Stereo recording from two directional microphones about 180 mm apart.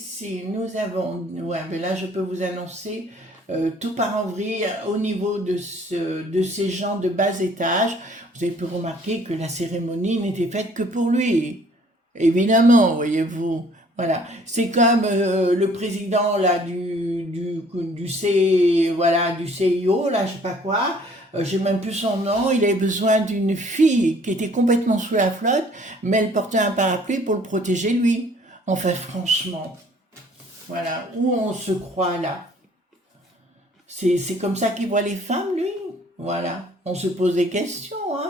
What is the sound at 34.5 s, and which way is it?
Speech, 40° right (ahead or behind).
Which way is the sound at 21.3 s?
35° right (ahead or behind).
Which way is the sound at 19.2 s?
35° right (ahead or behind).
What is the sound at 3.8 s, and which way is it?
Speech, 40° right (ahead or behind).